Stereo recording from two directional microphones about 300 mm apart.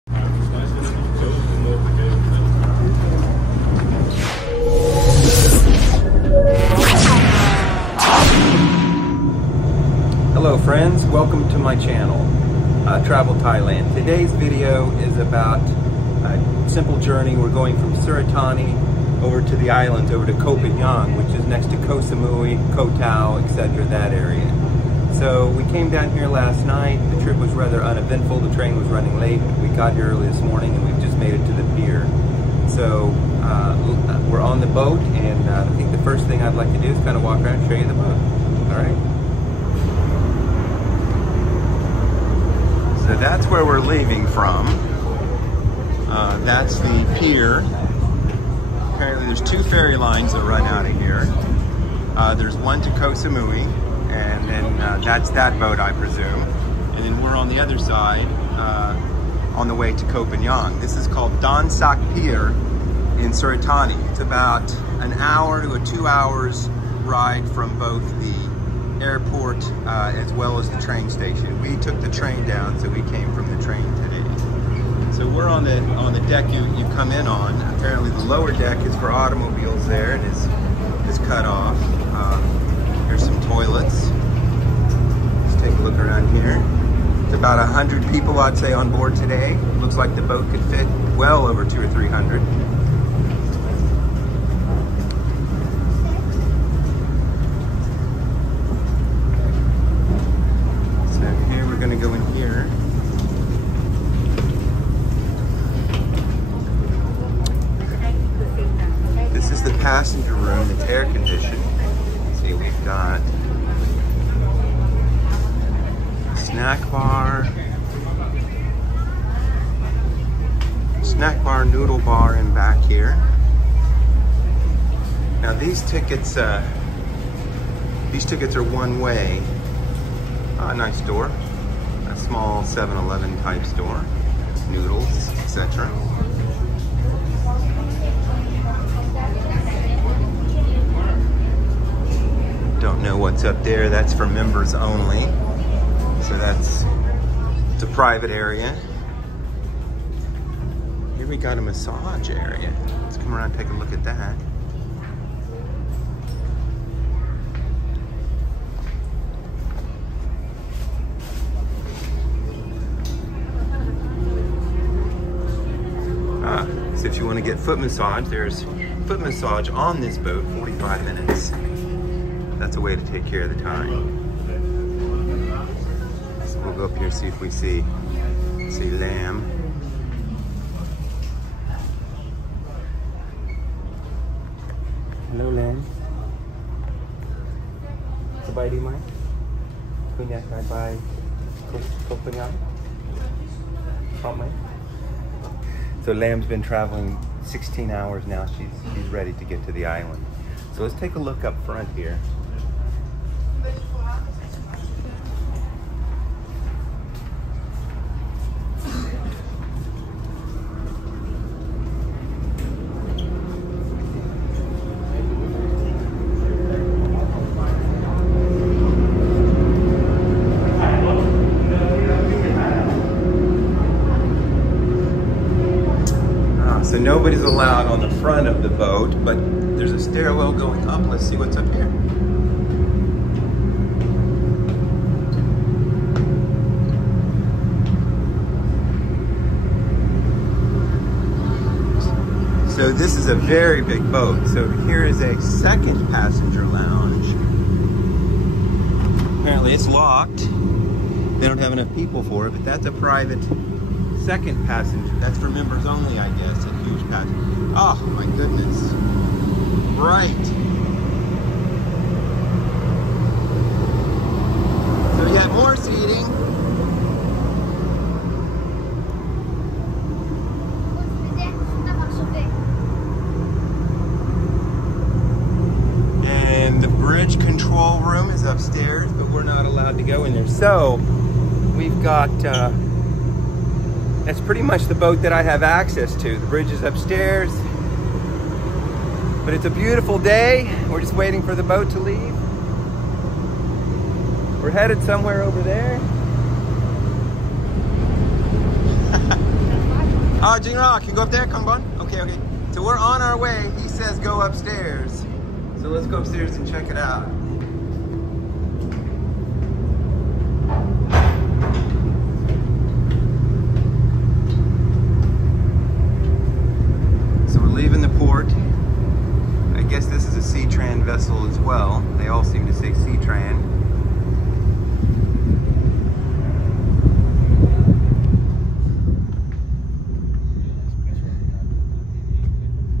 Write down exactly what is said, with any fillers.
Hello friends, welcome to my channel, uh, Travel Thailand. Today's video is about a simple journey. We're going from Suratani over to the islands, over to Koh Phangan, which is next to Koh Samui, Koh Tao, et cetera, that area. So we came down here last night. The trip was rather uneventful. The train was running late. We got here early this morning and we've just made it to the pier. So uh, we're on the boat, and uh, I think the first thing I'd like to do is kind of walk around and show you the boat. All right. So that's where we're leaving from. Uh, that's the pier. Apparently there's two ferry lines that run out of here. Uh, there's one to Koh Samui, and then uh, that's that boat, I presume. And then we're on the other side, uh, on the way to Koh Phangan. This is called Don Sak Pier in Suratani. It's about an hour to a two hours ride from both the airport uh, as well as the train station. We took the train down, so we came from the train today. So we're on the on the deck you, you come in on. Apparently the lower deck is for automobiles there and is, is cut off. Uh, here's some toilets. Let's take a look around here. It's about a hundred people, I'd say, on board today. Looks like the boat could fit well over two or three hundred. Going to go in here. This is the passenger room. It's air conditioned. See, we've got a snack bar, snack bar, noodle bar in back here. Now these tickets, uh, these tickets are one way. Ah, nice door. A small seven eleven type store, noodles, et cetera. Don't know what's up there. That's for members only. So that's it's a private area. Here we got a massage area. Let's come around and take a look at that. So if you want to get foot massage, there's foot massage on this boat, forty-five minutes. That's a way to take care of the time. So we'll go up here and see if we see, see lamb. Hello Len สบายดีไหมคุณอยากไปคบกันยังชอบไหม So Lam's been traveling sixteen hours now. She's she's ready to get to the island. So let's take a look up front here. So nobody's allowed on the front of the boat, but there's a stairwell going up. Let's see what's up here. So this is a very big boat. So here is a second passenger lounge. Apparently it's locked. They don't have enough people for it, but that's a private second passenger. That's for members only, I guess. A huge passenger. Oh my goodness. Right. So we have more seating. And the bridge control room is upstairs, but we're not allowed to go in there. So we've got uh, that's pretty much the boat that I have access to. The bridge is upstairs, but it's a beautiful day. We're just waiting for the boat to leave. We're headed somewhere over there. Ah, Jinra, can you go up there? Come on. Okay, okay. So we're on our way. He says go upstairs. So let's go upstairs and check it out. Leaving the port. I guess this is a Seatran vessel as well. They all seem to say Seatran.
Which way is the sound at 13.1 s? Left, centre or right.
Centre.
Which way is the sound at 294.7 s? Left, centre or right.
Centre.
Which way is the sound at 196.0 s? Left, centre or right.
Centre.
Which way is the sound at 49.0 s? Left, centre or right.
Centre.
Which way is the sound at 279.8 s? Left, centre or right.
Left.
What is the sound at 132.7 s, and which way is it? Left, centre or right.
Speech, centre.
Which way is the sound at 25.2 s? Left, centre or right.
Centre.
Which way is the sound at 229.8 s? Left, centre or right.
Centre.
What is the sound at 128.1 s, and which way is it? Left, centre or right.
Speech, centre.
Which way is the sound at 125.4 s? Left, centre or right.
Centre.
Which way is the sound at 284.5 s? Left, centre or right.
Centre.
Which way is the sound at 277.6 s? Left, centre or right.
Left.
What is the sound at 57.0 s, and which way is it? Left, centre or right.
Speech, centre.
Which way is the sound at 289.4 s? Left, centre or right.
Centre.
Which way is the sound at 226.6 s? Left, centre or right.
Centre.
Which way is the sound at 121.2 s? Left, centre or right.
Centre.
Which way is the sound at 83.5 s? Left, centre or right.
Centre.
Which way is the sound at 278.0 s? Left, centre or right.
Centre.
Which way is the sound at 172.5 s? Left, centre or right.
Centre.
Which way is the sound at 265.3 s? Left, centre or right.
Centre.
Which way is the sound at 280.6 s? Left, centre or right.
Centre.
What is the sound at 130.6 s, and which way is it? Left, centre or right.
Speech, centre.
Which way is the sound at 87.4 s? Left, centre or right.
Centre.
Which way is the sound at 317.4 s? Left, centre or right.
Centre.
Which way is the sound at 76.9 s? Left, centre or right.
Centre.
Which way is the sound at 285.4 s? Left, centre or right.
Centre.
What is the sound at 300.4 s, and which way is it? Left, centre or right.
Speech, centre.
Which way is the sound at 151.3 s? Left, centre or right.
Centre.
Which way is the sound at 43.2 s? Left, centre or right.
Centre.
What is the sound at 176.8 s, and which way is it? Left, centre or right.
Speech, centre.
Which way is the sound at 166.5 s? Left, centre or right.
Centre.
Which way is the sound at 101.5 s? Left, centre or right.
Centre.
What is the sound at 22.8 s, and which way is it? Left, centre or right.
Speech, centre.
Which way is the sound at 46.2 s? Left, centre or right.
Centre.